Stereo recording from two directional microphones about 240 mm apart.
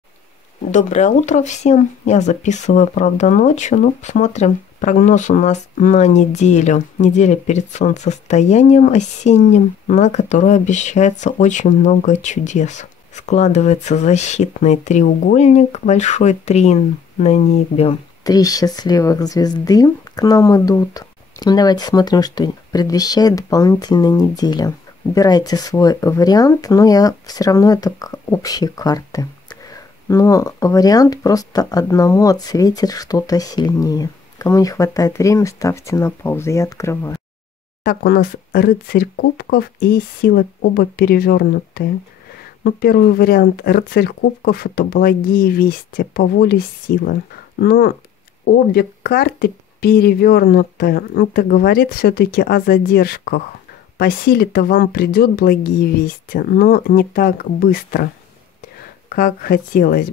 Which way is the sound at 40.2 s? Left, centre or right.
Left.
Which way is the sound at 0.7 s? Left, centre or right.
Left.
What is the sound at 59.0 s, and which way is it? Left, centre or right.
Speech, left.